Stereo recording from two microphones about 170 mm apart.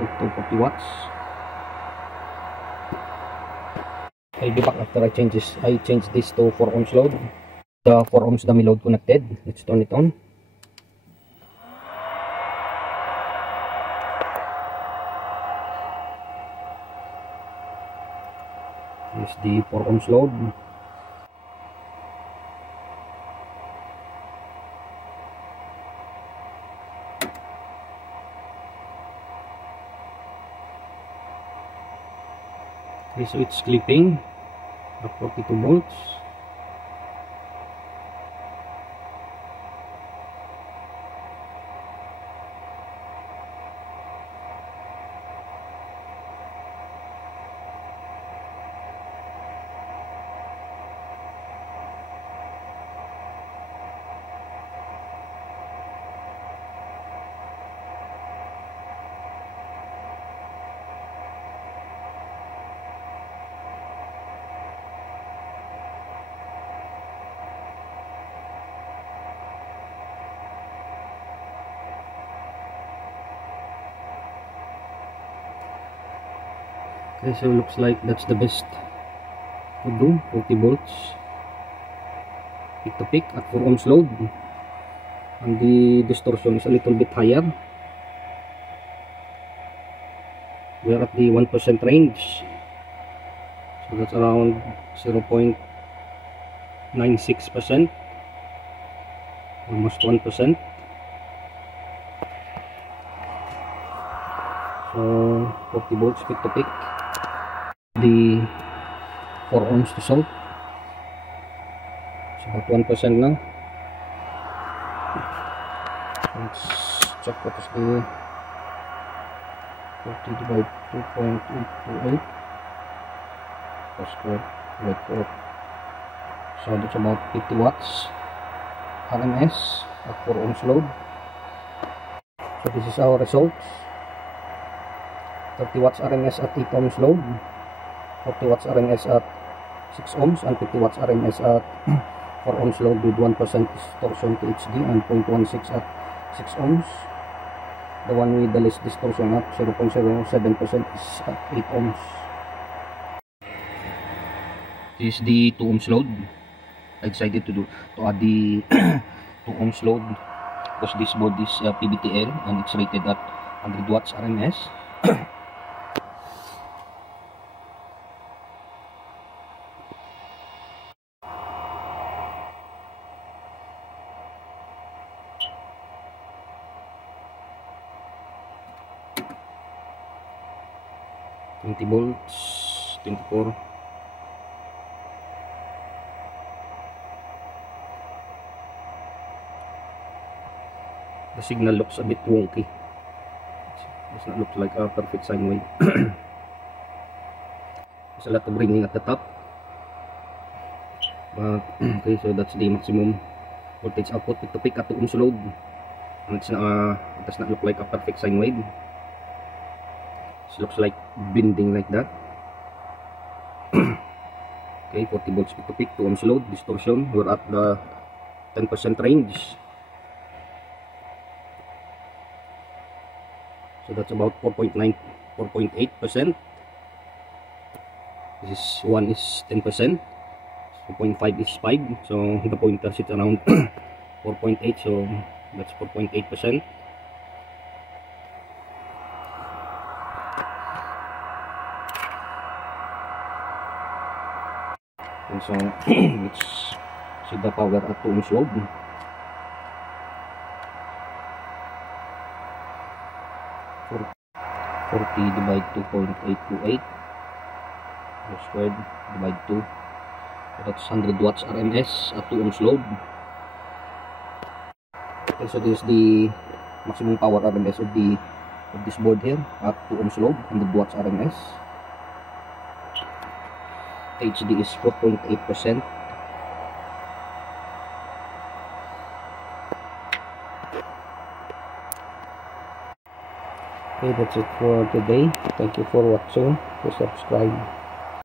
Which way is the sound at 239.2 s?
20° right (ahead or behind).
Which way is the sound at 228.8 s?
20° right (ahead or behind).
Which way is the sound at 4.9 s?
15° right (ahead or behind).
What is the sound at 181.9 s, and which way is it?
Speech, centre (ahead or behind).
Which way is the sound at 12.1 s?
Centre (ahead or behind).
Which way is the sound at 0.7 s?
5° left (ahead or behind).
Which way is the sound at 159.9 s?
5° left (ahead or behind).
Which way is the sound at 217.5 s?
20° right (ahead or behind).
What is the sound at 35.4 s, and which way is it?
Speech, 55° right (ahead or behind).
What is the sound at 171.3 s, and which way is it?
Vehicle, 35° right (ahead or behind).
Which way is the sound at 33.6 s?
20° right (ahead or behind).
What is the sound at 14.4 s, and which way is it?
Sonar, 20° right (ahead or behind).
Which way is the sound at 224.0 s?
15° right (ahead or behind).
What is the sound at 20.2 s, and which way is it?
Speech, 30° right (ahead or behind).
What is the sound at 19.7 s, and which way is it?
Speech, 25° right (ahead or behind).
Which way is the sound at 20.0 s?
15° right (ahead or behind).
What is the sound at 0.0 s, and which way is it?
Speech, 10° right (ahead or behind).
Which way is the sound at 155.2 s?
Centre (ahead or behind).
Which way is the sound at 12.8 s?
20° left (ahead or behind).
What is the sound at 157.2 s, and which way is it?
Speech, centre (ahead or behind).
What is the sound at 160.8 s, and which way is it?
Speech, 10° left (ahead or behind).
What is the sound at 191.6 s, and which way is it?
Speech, 5° right (ahead or behind).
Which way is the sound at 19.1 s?
15° right (ahead or behind).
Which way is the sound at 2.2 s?
Centre (ahead or behind).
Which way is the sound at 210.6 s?
15° right (ahead or behind).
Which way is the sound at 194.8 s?
5° right (ahead or behind).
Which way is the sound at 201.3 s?
5° right (ahead or behind).